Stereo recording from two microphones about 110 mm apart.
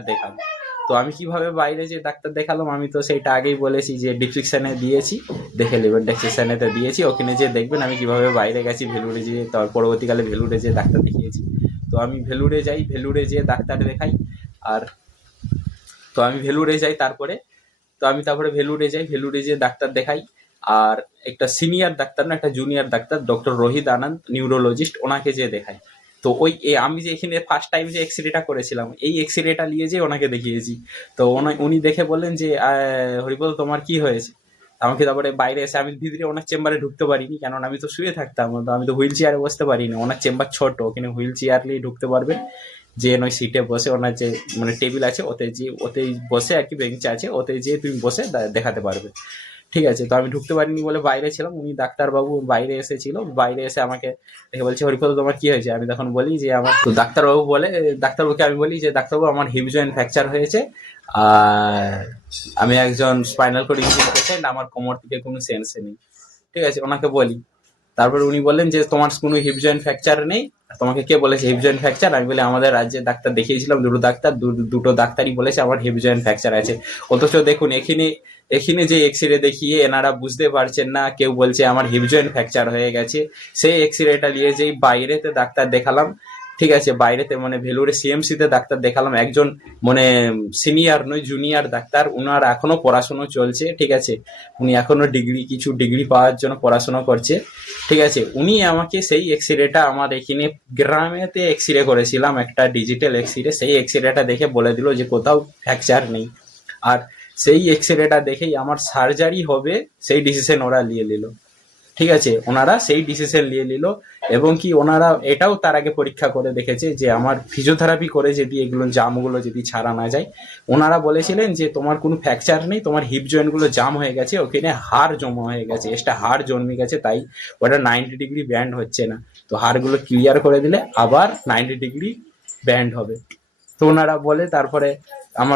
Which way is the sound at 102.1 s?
30° left (ahead or behind).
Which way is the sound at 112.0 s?
20° left (ahead or behind).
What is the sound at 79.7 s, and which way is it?
Speech, 20° left (ahead or behind).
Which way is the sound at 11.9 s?
30° left (ahead or behind).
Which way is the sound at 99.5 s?
25° left (ahead or behind).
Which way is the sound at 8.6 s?
20° left (ahead or behind).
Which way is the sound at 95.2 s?
45° left (ahead or behind).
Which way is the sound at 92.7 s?
40° left (ahead or behind).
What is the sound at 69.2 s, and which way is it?
Speech, 35° left (ahead or behind).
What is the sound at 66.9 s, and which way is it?
Speech, 40° left (ahead or behind).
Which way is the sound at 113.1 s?
20° left (ahead or behind).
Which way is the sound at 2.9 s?
20° left (ahead or behind).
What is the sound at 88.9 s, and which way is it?
Speech, 25° left (ahead or behind).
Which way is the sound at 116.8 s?
20° left (ahead or behind).